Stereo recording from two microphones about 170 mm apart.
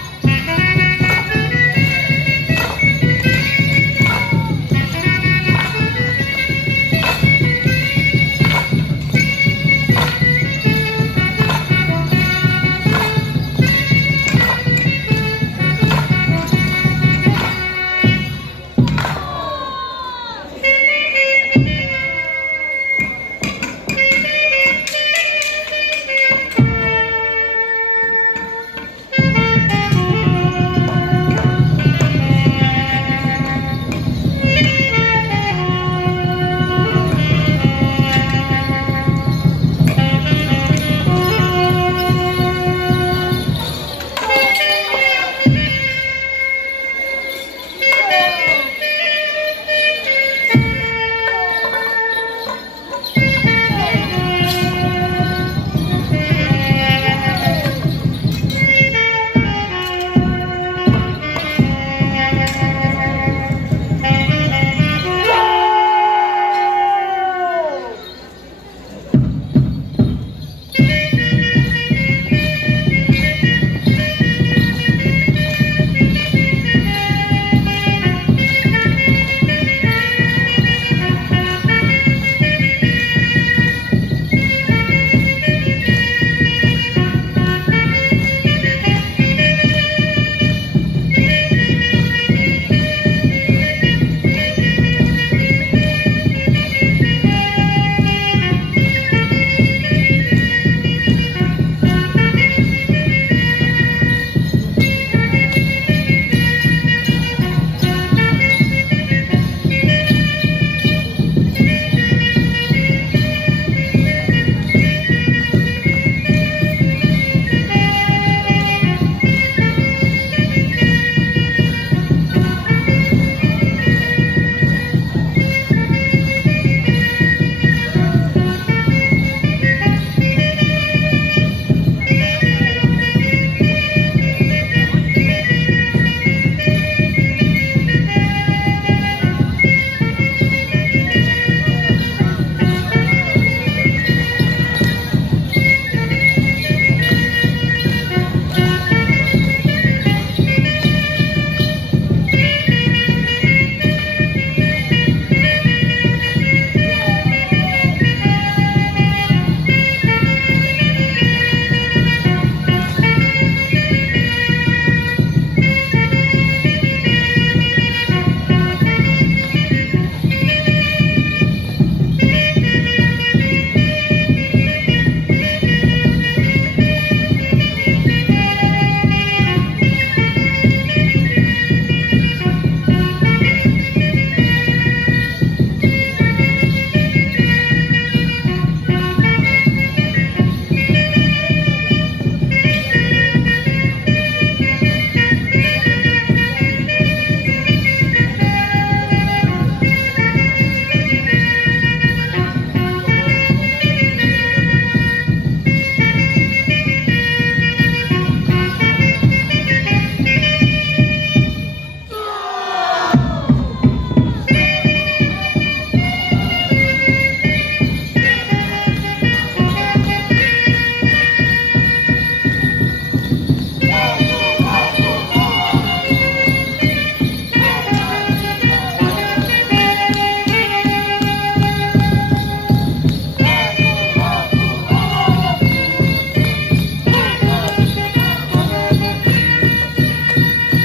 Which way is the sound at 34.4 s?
35° right (ahead or behind).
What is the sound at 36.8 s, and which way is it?
Music, 30° right (ahead or behind).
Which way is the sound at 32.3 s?
35° right (ahead or behind).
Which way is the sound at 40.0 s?
35° right (ahead or behind).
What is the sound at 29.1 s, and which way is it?
Music, 35° right (ahead or behind).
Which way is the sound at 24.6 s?
40° right (ahead or behind).